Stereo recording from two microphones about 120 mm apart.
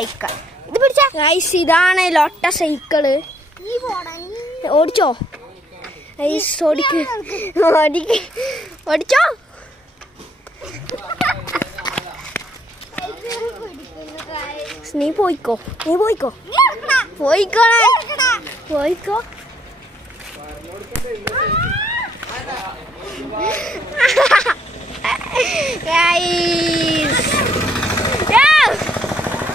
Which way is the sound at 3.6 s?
20° left (ahead or behind).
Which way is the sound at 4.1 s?
30° left (ahead or behind).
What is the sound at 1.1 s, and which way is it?
Speech, 55° left (ahead or behind).